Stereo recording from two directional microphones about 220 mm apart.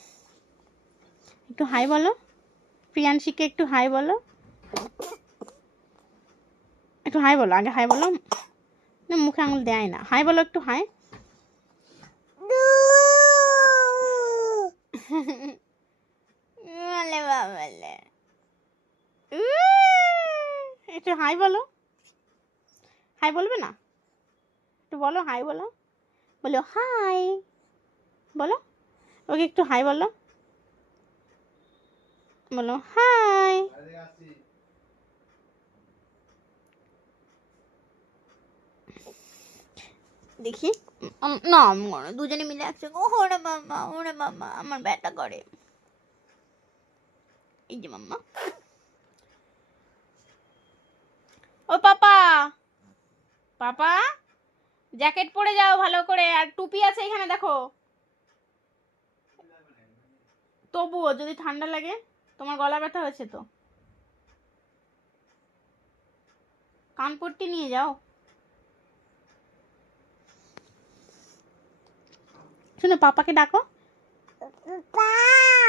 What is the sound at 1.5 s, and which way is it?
A woman's voice, 5° left (ahead or behind).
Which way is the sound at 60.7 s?
5° left (ahead or behind).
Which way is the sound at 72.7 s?
20° left (ahead or behind).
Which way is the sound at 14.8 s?
5° left (ahead or behind).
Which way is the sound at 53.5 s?
Centre (ahead or behind).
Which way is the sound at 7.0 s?
5° left (ahead or behind).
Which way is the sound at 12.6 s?
20° left (ahead or behind).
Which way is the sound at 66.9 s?
5° left (ahead or behind).